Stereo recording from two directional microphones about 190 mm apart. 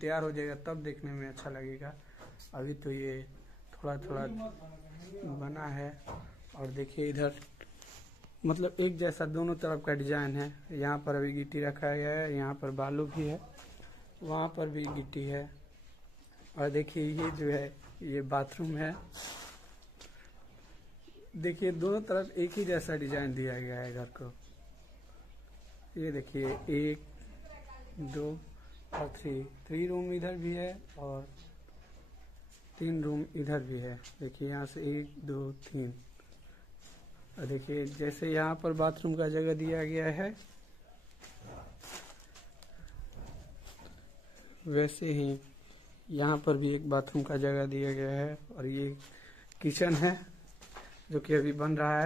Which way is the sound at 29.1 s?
15° left (ahead or behind).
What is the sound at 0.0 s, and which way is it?
A man's voice, centre (ahead or behind).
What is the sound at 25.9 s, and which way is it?
Speech, 15° left (ahead or behind).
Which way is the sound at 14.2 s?
25° left (ahead or behind).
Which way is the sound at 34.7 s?
20° left (ahead or behind).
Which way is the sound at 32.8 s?
15° left (ahead or behind).